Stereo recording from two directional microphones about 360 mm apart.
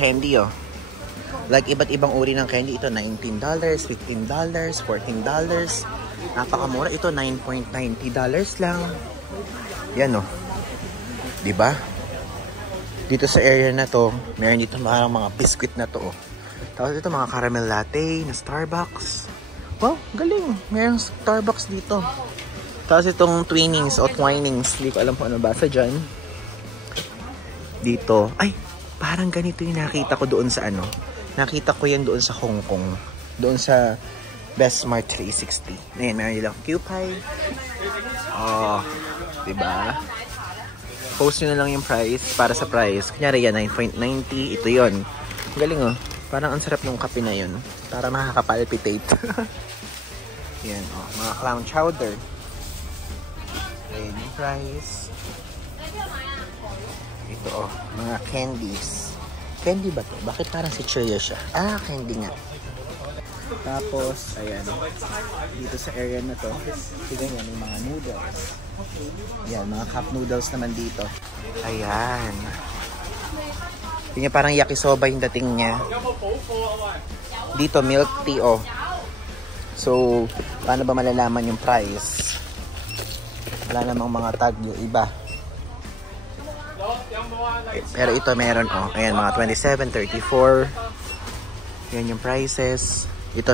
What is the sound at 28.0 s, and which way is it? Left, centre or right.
Speech, centre.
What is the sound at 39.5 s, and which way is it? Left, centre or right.
Speech, centre.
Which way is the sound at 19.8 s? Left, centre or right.
Centre.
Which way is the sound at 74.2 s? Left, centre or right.
Centre.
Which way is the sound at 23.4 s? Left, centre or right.
Centre.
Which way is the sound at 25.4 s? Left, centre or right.
Centre.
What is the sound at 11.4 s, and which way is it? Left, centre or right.
Speech, centre.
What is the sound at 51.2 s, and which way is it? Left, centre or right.
Speech, centre.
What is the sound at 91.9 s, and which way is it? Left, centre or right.
Speech, centre.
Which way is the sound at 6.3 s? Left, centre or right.
Centre.